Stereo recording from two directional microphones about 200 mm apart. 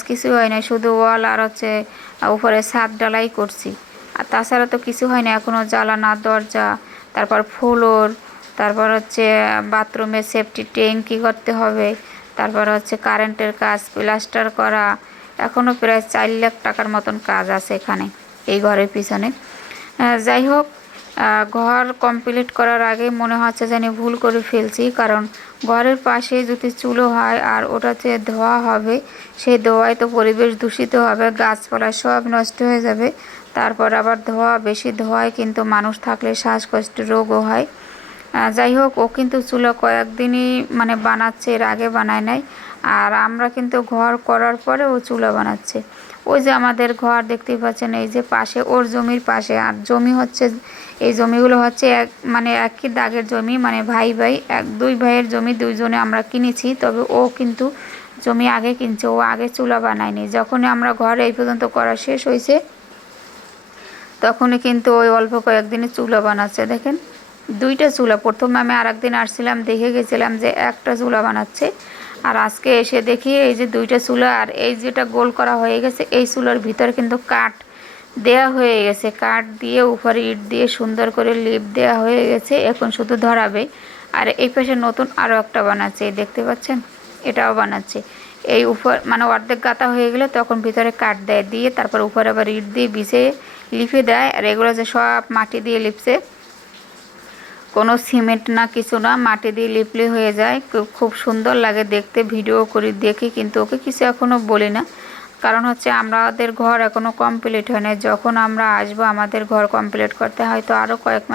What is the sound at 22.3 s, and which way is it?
Speech, 5° left (ahead or behind).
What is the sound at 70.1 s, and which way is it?
A woman's voice, centre (ahead or behind).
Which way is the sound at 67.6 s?
5° right (ahead or behind).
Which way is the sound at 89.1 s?
Centre (ahead or behind).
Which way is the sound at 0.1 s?
Centre (ahead or behind).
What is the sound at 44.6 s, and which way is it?
Speech, 5° left (ahead or behind).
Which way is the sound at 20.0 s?
Centre (ahead or behind).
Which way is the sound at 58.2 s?
Centre (ahead or behind).